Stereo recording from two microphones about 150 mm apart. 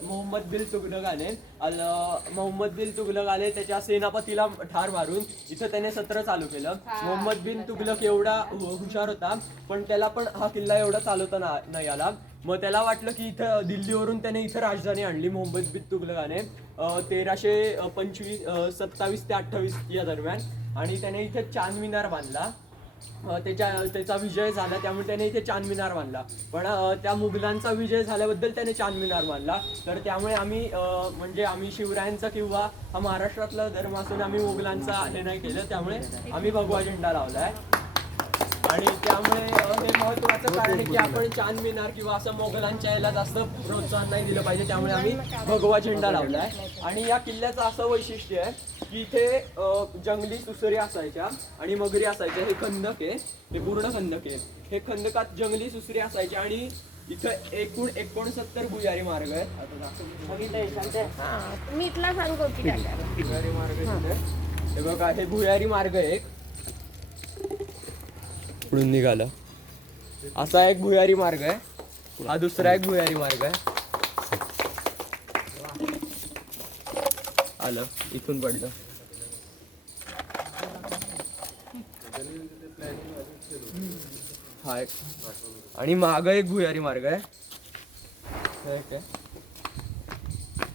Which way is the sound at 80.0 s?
10° left (ahead or behind).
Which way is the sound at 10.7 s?
20° right (ahead or behind).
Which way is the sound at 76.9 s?
5° left (ahead or behind).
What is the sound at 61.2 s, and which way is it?
Speech, 25° left (ahead or behind).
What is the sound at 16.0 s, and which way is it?
Speech, 25° right (ahead or behind).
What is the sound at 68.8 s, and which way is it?
Speech, 85° right.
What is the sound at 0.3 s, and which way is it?
Speech, 25° right (ahead or behind).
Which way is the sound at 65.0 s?
25° right (ahead or behind).